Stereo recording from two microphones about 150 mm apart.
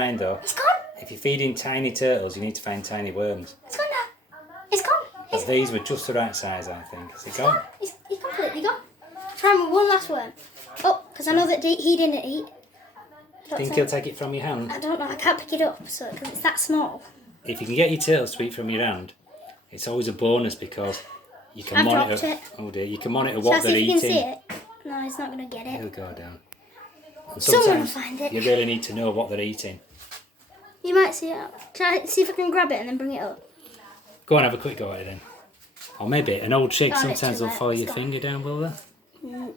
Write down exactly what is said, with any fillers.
Though, it's gone. If you're feeding tiny turtles, you need to find tiny worms. It's gone now. It's gone. Because these were just the right size, I think. Is it gone? gone? It's, it's completely gone. Try with one last worm. Oh, because I know that he didn't eat. Do you think he'll take it from your hand? I don't know. I can't pick it up, so because it's that small. If you can get your turtles to eat from your hand, it's always a bonus because you can I've monitor. Dropped it. Oh dear, you can monitor so what they're eating. Can see it. No, he's not going to get it. He'll go down. And someone will find it. You really need to know what they're eating. You might see it. Try see if I can grab it and then bring it up. Go on, have a quick go at it then. Or maybe an old trick. Oh, sometimes they'll follow your finger down, will they? Mm,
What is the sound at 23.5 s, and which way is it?
Speech, 15° left (ahead or behind).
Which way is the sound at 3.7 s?
15° left (ahead or behind).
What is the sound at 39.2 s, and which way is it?
Speech, 25° left (ahead or behind).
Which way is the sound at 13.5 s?
20° left (ahead or behind).